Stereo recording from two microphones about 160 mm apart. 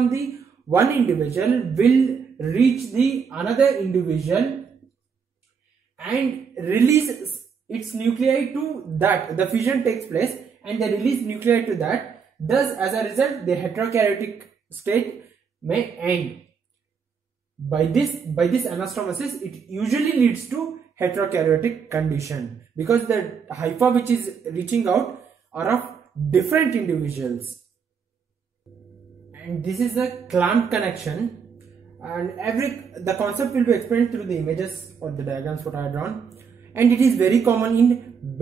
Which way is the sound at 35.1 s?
20° right (ahead or behind).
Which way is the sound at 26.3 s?
10° right (ahead or behind).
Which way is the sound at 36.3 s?
15° right (ahead or behind).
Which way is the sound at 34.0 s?
Centre (ahead or behind).